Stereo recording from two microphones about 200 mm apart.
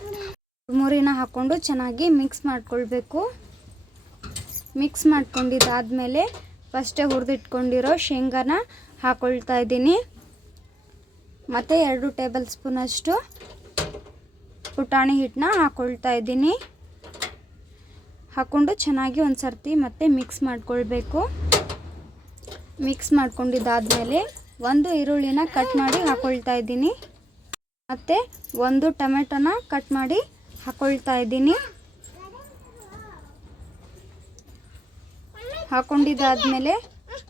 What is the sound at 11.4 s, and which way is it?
A woman's voice, 20° right (ahead or behind).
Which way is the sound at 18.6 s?
10° right (ahead or behind).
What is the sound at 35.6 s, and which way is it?
Speech, 15° right (ahead or behind).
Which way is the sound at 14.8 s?
10° right (ahead or behind).